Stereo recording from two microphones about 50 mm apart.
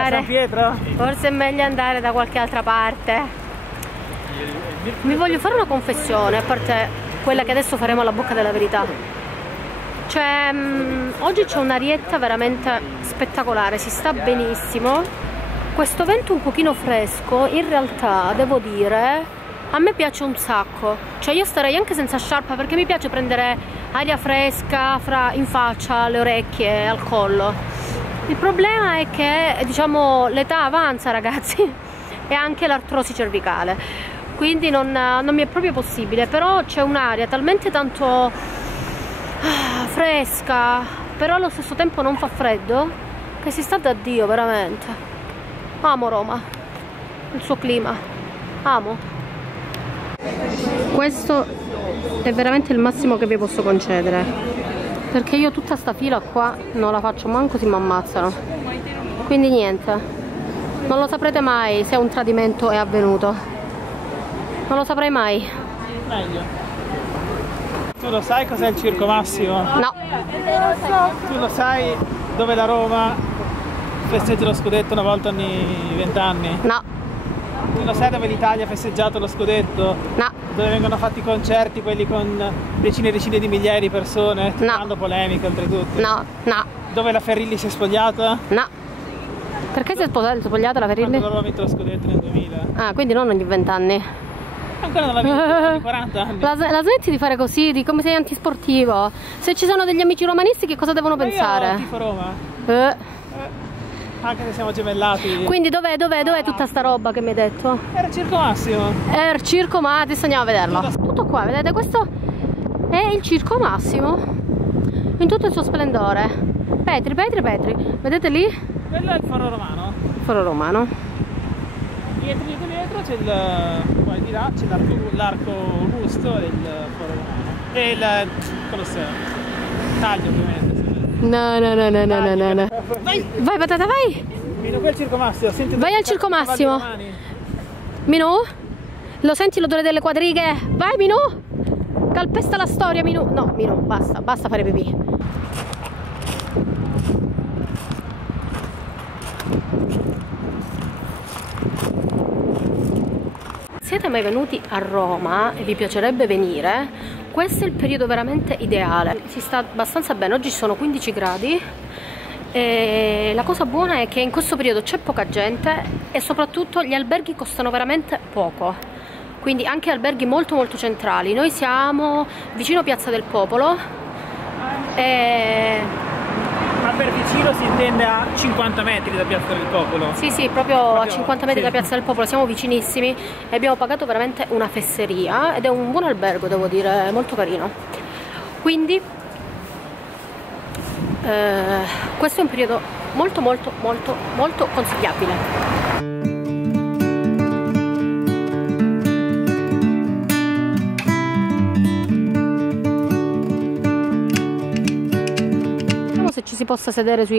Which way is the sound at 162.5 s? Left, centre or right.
Centre.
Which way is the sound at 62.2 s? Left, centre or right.
Centre.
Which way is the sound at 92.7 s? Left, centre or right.
Right.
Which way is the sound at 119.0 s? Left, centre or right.
Right.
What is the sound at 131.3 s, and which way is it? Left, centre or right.
Speech, centre.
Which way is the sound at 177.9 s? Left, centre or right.
Left.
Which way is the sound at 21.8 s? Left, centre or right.
Centre.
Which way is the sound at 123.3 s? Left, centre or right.
Centre.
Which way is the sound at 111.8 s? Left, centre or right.
Right.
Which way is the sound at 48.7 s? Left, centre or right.
Right.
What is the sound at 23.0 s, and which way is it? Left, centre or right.
Speech, centre.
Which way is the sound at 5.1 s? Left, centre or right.
Right.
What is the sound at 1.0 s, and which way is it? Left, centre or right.
Speech, centre.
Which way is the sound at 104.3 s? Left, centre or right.
Centre.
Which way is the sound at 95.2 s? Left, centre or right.
Centre.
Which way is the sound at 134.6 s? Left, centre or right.
Left.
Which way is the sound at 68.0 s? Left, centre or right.
Right.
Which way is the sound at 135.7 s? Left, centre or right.
Centre.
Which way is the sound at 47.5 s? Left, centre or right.
Right.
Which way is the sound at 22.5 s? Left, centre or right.
Centre.